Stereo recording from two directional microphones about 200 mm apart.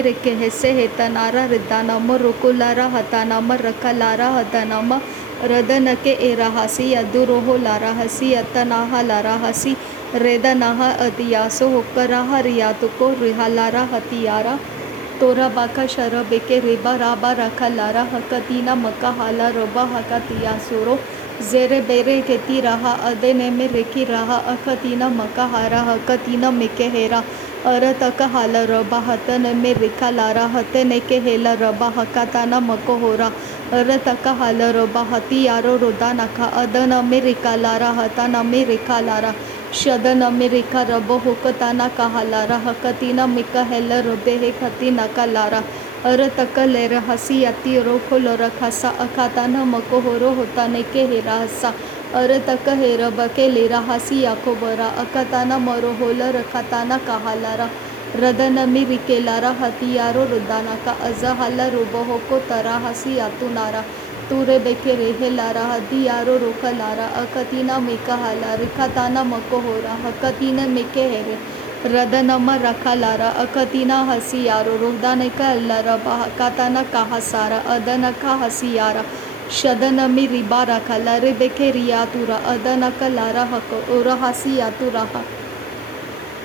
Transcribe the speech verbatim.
reke hese hetanara ritanama rokulara hatanama rakalara hatanama radanake erahasi yaduroho larahasi yatanaha larahasi redanaha adiyaso hokaraha riyatuko rihalara hatiyara tora baka sharabeke reba raba rakalara hakatina makahala roba hakatiyasuro zere bere keti raha adeneme reki raha akatina makahara hakatina mekehera arataka hala raba hatane me rikalara hatene ke hela raba hakatana makohora arataka hala raba hati yaro rodanaka adana me rikalara hatana me rikalara shadana me rika raba hokatana kahalara hakatina meka hela robe he katina kalara arataka lera hasi yati roko lora khasa akatana makohoro hotane ke herasa arataka heraba ke lera hasi yakobara akatana marohola rakatana kahalara radana mi rikelara hatiyaro rudana ka azahala rubohoko tara hasi yatunara ture beke rehelara hatiyaro rokalara akatina mekahala rikatana makohora hakatina mekehere radanama rakalara akatina hasiyaro rudaneka allara bahakatana kahasara adanaka hasiyara shadanami ribara kalare beke riyatura adanaka lara hako ora hasiyaturaha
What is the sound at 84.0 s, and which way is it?
A woman's voice, 20° right (ahead or behind).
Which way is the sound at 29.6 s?
35° right (ahead or behind).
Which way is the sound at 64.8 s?
20° right (ahead or behind).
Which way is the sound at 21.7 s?
30° right (ahead or behind).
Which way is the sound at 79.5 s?
30° right (ahead or behind).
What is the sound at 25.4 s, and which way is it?
Speech, 35° right (ahead or behind).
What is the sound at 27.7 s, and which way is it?
Speech, 35° right (ahead or behind).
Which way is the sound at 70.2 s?
20° right (ahead or behind).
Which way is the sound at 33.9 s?
35° right (ahead or behind).